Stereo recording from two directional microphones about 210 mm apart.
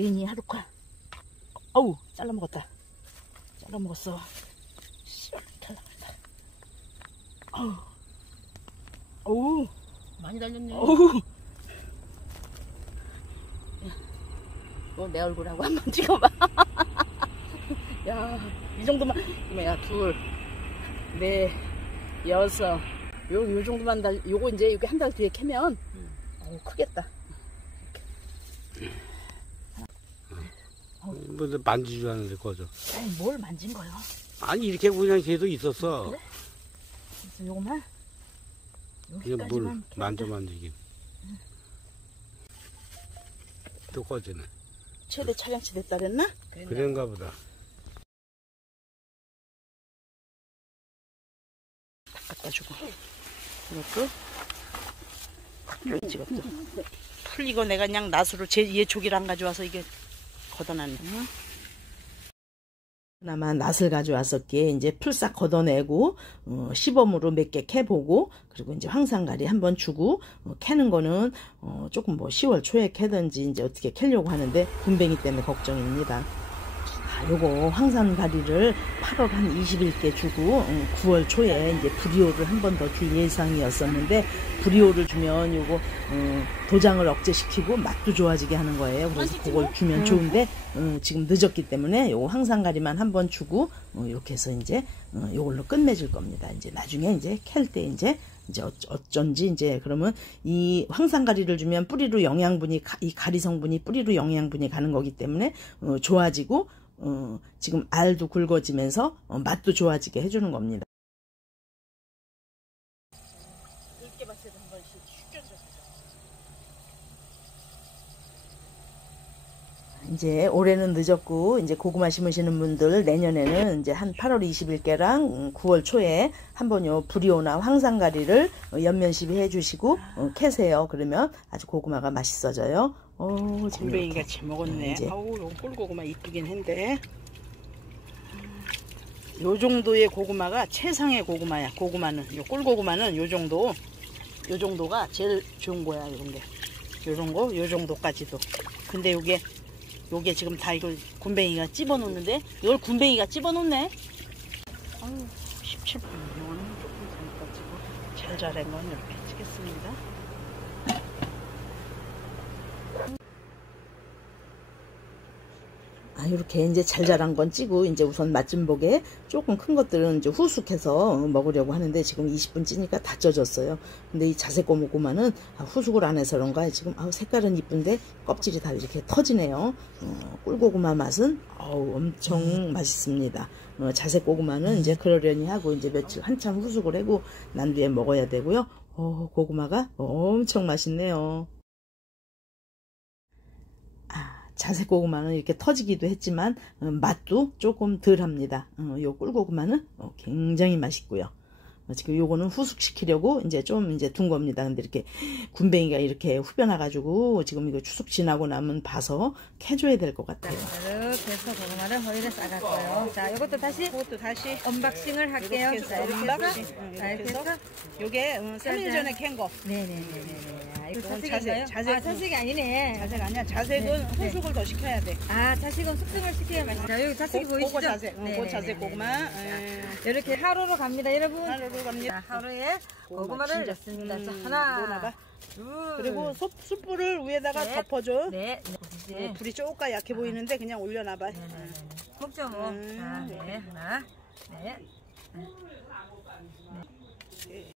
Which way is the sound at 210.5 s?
40° left (ahead or behind).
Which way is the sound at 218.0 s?
Centre (ahead or behind).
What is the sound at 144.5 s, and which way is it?
Speech, 10° right (ahead or behind).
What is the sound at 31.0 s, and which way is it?
Speech, centre (ahead or behind).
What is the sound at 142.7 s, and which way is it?
Speech, 10° left (ahead or behind).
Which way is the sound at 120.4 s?
15° left (ahead or behind).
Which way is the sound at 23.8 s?
20° left (ahead or behind).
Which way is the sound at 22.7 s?
45° left (ahead or behind).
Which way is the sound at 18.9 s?
15° left (ahead or behind).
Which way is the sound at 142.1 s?
15° right (ahead or behind).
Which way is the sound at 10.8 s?
30° left (ahead or behind).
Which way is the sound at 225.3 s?
40° left (ahead or behind).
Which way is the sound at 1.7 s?
20° left (ahead or behind).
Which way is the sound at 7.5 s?
25° left (ahead or behind).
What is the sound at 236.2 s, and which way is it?
Speech, 5° left (ahead or behind).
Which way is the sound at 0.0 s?
20° left (ahead or behind).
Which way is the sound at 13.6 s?
20° left (ahead or behind).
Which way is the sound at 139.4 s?
15° left (ahead or behind).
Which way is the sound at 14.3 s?
25° left (ahead or behind).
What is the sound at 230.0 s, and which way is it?
Speech, 45° left (ahead or behind).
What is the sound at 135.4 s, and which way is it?
Speech, centre (ahead or behind).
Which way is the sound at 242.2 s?
15° right (ahead or behind).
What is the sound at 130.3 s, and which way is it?
A woman's voice, 15° left (ahead or behind).